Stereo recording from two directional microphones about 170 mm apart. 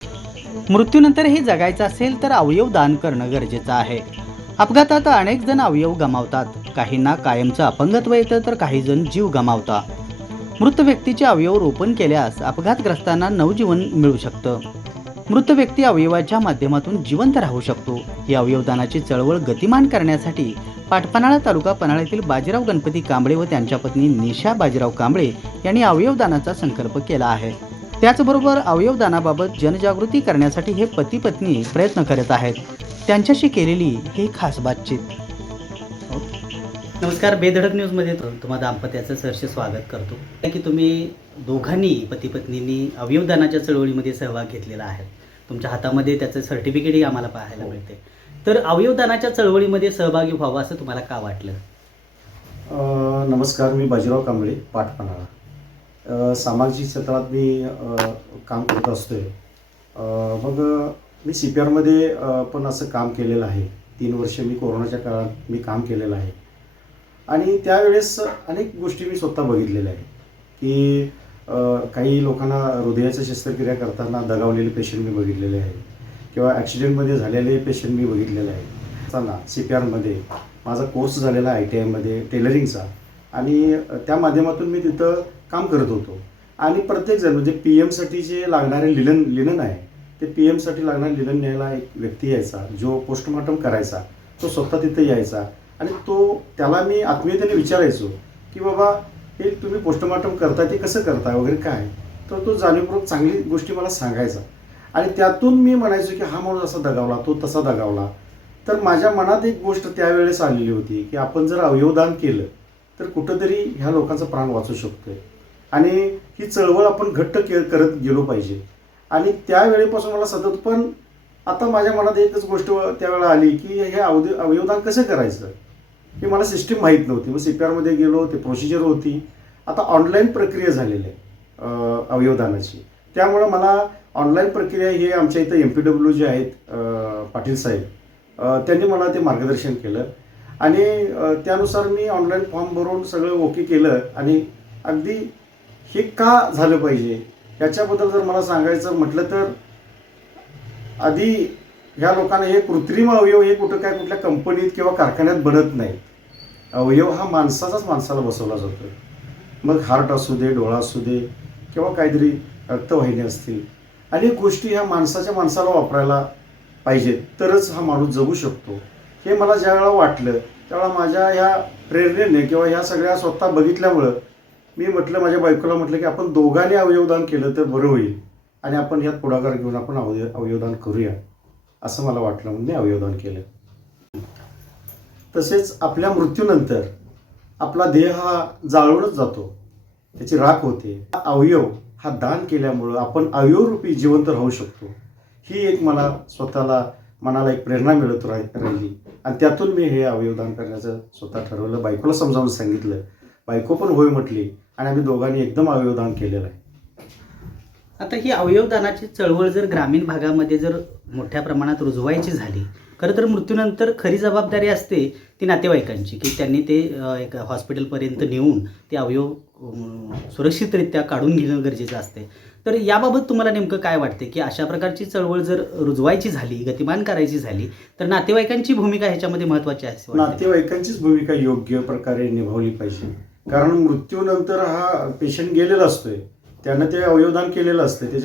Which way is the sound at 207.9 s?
Centre (ahead or behind).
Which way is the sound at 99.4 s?
15° right (ahead or behind).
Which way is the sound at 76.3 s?
15° right (ahead or behind).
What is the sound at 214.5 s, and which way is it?
Speech, centre (ahead or behind).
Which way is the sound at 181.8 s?
15° right (ahead or behind).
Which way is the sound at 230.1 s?
15° right (ahead or behind).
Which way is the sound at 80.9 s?
15° right (ahead or behind).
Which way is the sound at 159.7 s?
15° right (ahead or behind).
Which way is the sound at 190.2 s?
15° right (ahead or behind).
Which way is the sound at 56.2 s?
15° right (ahead or behind).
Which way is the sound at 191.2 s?
15° right (ahead or behind).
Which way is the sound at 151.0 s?
15° right (ahead or behind).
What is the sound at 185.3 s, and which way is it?
A man's voice, 15° right (ahead or behind).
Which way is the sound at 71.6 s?
15° right (ahead or behind).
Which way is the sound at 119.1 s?
15° right (ahead or behind).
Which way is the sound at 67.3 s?
15° right (ahead or behind).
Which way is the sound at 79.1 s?
10° right (ahead or behind).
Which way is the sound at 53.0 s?
15° right (ahead or behind).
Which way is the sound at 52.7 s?
20° right (ahead or behind).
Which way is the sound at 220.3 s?
Centre (ahead or behind).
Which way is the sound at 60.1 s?
15° right (ahead or behind).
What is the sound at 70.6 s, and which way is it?
Speech, 15° right (ahead or behind).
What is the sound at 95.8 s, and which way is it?
Speech, 15° right (ahead or behind).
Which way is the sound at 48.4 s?
10° right (ahead or behind).